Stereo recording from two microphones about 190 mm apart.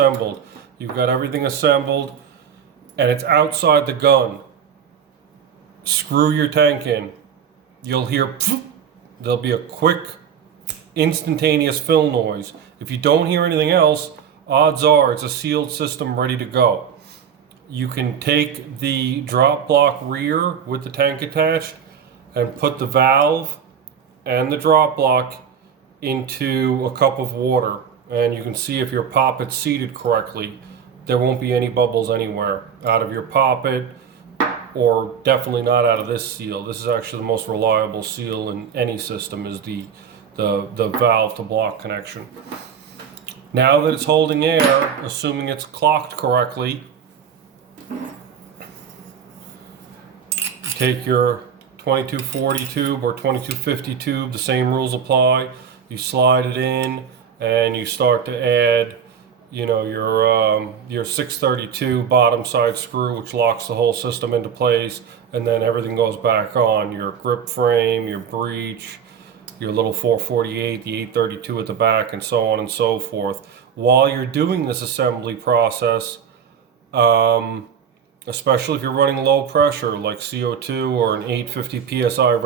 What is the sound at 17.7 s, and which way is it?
Speech, 55° right (ahead or behind).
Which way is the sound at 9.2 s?
60° right (ahead or behind).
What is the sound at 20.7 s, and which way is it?
Speech, 55° right (ahead or behind).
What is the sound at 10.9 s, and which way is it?
Speech, 60° right (ahead or behind).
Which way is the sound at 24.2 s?
55° right (ahead or behind).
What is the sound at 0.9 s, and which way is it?
Speech, 55° right (ahead or behind).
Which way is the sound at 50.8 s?
55° right (ahead or behind).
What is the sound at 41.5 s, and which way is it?
Speech, 60° right (ahead or behind).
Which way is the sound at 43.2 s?
60° right (ahead or behind).